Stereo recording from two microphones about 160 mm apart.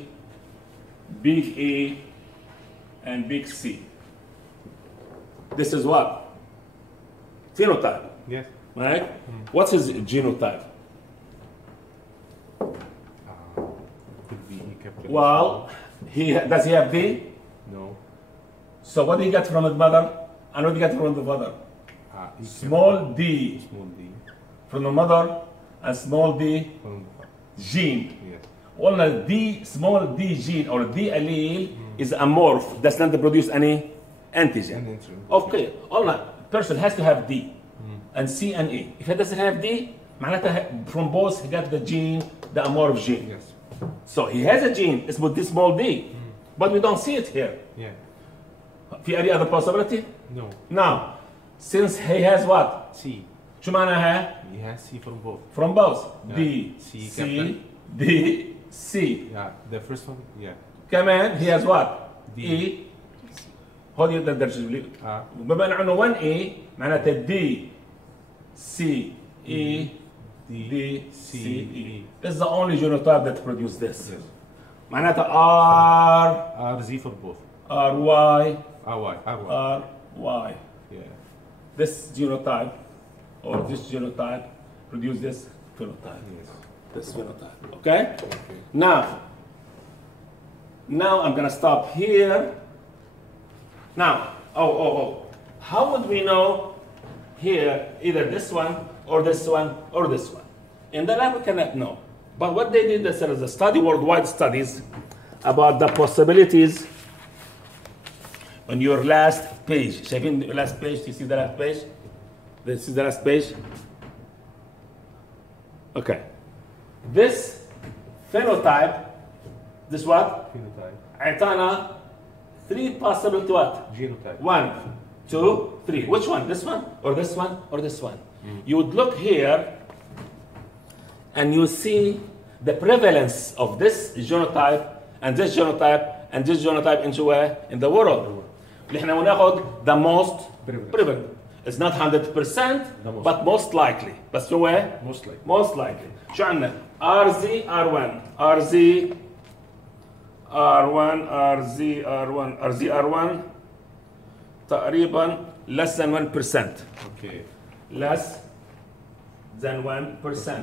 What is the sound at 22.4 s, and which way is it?
A man's voice, 5° left (ahead or behind).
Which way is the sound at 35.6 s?
Centre (ahead or behind).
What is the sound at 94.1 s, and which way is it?
A man's voice, centre (ahead or behind).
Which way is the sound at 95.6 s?
10° left (ahead or behind).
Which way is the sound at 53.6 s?
Centre (ahead or behind).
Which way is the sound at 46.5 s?
Centre (ahead or behind).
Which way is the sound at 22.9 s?
Centre (ahead or behind).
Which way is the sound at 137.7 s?
Centre (ahead or behind).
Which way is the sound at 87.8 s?
40° left (ahead or behind).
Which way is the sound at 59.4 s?
40° right (ahead or behind).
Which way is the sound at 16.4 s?
20° left (ahead or behind).